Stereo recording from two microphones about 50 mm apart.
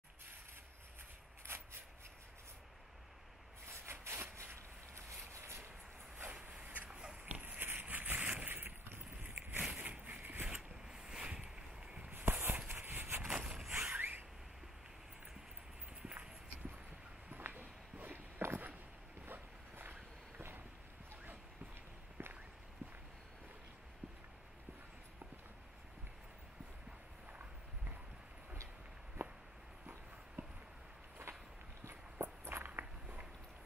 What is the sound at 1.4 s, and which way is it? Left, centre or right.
Rub, right.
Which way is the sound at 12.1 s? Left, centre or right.
Right.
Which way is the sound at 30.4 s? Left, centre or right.
Right.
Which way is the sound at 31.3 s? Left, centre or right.
Right.